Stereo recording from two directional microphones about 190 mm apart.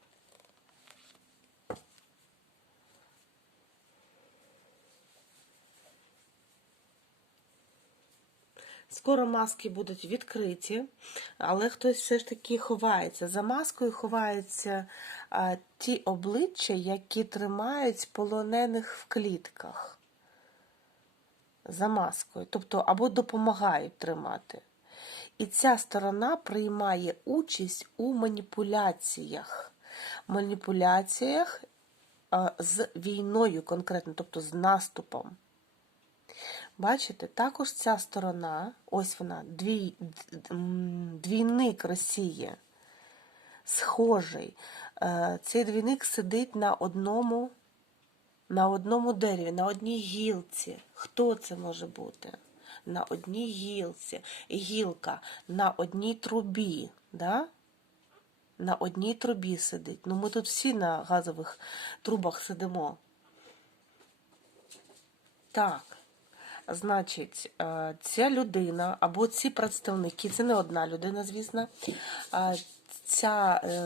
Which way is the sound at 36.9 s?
20° left (ahead or behind).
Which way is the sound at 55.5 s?
25° left (ahead or behind).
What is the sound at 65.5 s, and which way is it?
Speech, 35° left (ahead or behind).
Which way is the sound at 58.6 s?
25° left (ahead or behind).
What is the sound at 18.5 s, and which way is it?
Speech, 15° left (ahead or behind).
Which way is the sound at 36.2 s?
20° left (ahead or behind).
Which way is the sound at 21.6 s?
20° left (ahead or behind).